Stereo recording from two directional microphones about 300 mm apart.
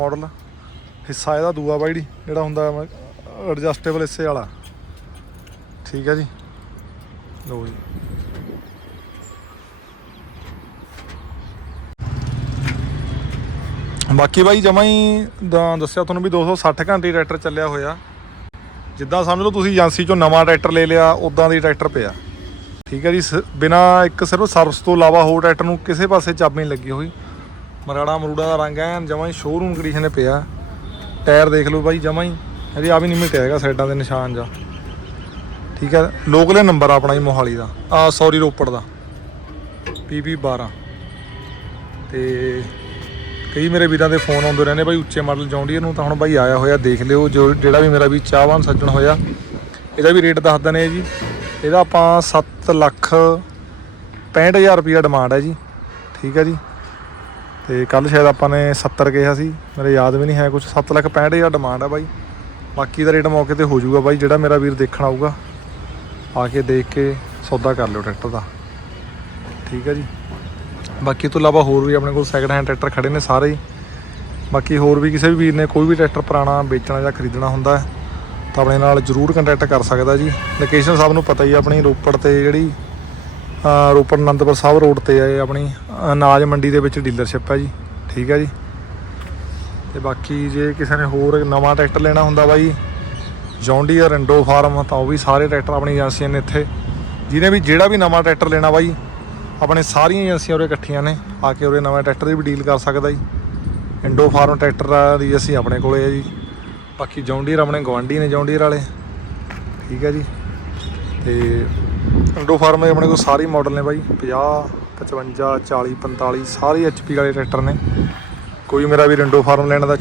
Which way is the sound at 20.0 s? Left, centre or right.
Centre.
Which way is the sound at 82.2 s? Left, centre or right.
Centre.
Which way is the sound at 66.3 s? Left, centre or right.
Centre.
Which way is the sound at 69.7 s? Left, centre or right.
Centre.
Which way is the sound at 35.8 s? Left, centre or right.
Centre.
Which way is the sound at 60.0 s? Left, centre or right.
Centre.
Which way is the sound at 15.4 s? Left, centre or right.
Centre.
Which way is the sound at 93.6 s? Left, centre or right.
Centre.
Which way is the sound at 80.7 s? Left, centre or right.
Centre.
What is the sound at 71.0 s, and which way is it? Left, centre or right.
A man's voice, centre.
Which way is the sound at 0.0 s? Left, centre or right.
Centre.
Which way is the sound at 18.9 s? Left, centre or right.
Centre.